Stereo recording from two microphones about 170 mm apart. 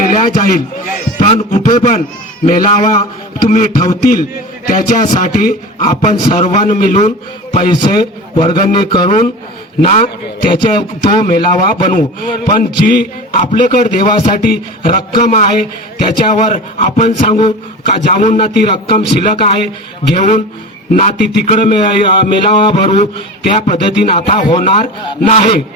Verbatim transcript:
मेल्या जाईल, पण कुठे पण मेलावा तुम्ही ठेवतील त्याच्यासाठी आपण सर्वांनी मिळून पैसे वर्गणी करून ना त्याचे तो मेलावा बनवू। पण जी आपल्याकडे देवासाठी रक्कम आहे त्याच्यावर आपण सांगू का जाऊन ना ती रक्कम शिल्लक आहे घेऊन ना ती तिकडे मेलावा भरू, त्या पद्धतीने आता होणार नाही।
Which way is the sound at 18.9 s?
65° left (ahead or behind).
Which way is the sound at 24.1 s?
35° left (ahead or behind).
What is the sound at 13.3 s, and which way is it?
Speech, 50° left (ahead or behind).